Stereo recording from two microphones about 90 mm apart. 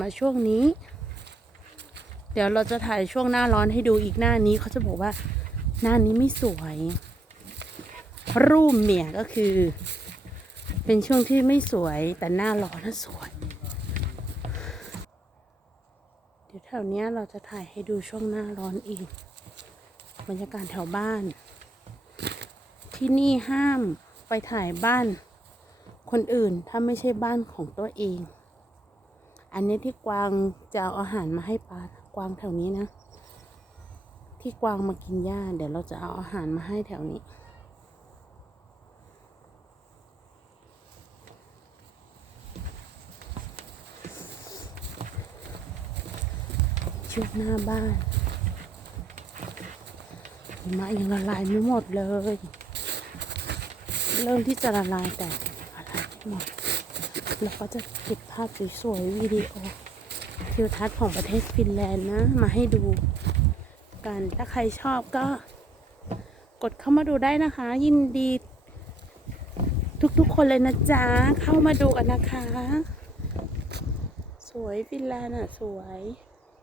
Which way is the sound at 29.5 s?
15° left (ahead or behind).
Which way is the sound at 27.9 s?
15° left (ahead or behind).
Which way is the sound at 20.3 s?
10° left (ahead or behind).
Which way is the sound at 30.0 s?
35° left (ahead or behind).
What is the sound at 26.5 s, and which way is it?
Speech, 40° left (ahead or behind).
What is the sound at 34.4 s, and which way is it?
A woman's voice, 25° left (ahead or behind).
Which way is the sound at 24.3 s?
35° left (ahead or behind).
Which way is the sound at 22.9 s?
10° left (ahead or behind).